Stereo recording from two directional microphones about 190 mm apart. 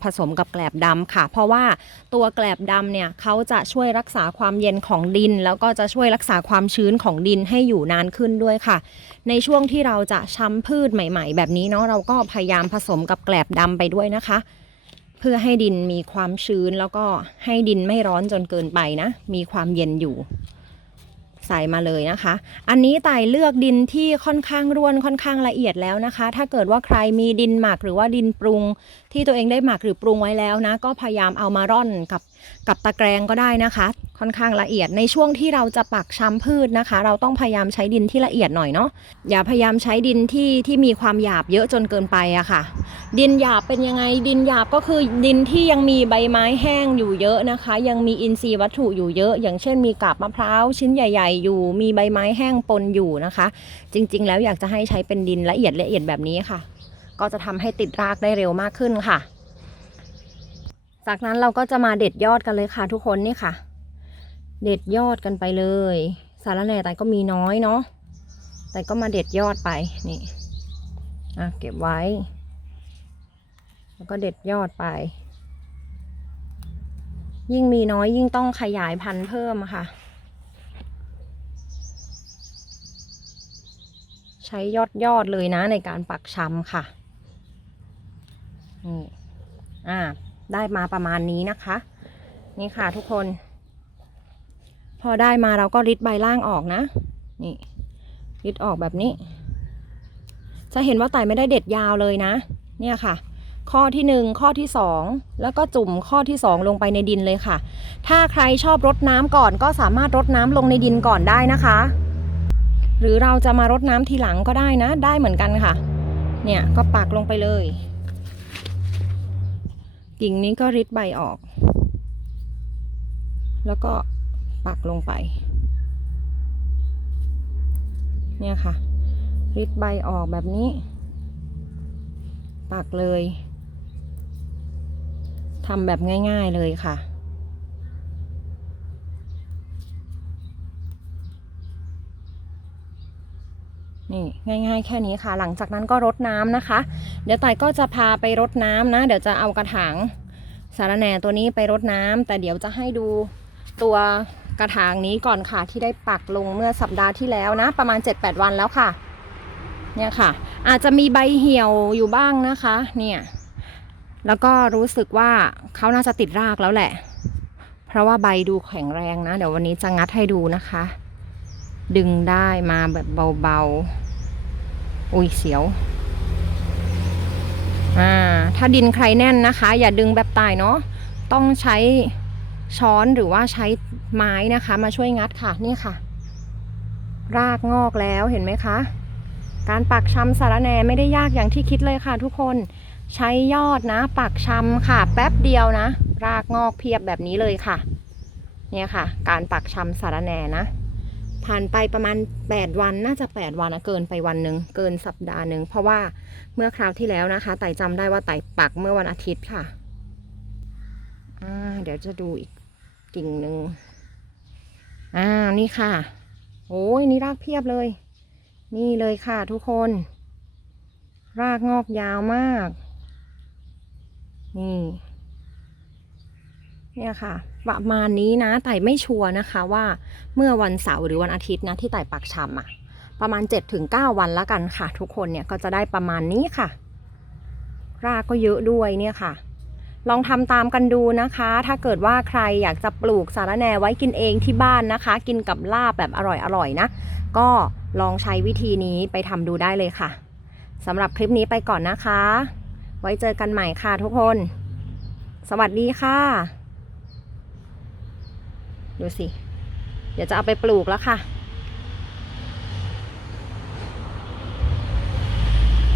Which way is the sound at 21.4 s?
35° right (ahead or behind).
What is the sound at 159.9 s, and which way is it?
Speech, 20° right (ahead or behind).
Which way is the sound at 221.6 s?
10° right (ahead or behind).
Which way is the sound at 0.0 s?
50° right (ahead or behind).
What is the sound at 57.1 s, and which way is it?
Speech, 10° right (ahead or behind).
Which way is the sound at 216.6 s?
25° right (ahead or behind).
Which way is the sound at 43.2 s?
30° right (ahead or behind).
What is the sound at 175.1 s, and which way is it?
Speech, 55° right (ahead or behind).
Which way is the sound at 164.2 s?
55° right (ahead or behind).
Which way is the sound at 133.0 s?
35° right (ahead or behind).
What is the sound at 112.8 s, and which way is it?
A woman's voice, 25° right (ahead or behind).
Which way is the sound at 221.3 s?
10° right (ahead or behind).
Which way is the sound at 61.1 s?
5° right (ahead or behind).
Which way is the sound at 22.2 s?
35° right (ahead or behind).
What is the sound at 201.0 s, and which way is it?
Speech, 40° right (ahead or behind).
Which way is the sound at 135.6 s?
30° right (ahead or behind).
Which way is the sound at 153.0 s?
10° right (ahead or behind).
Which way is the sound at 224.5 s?
5° right (ahead or behind).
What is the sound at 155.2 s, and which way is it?
Speech, 25° right (ahead or behind).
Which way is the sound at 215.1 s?
50° right (ahead or behind).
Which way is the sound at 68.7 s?
15° left (ahead or behind).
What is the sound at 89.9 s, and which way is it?
Speech, 5° right (ahead or behind).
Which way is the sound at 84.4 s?
5° left (ahead or behind).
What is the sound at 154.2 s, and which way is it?
Speech, 45° right (ahead or behind).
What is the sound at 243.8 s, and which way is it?
A woman's voice, 10° right (ahead or behind).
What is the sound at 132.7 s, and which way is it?
A woman's voice, 35° right (ahead or behind).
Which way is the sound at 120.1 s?
40° right (ahead or behind).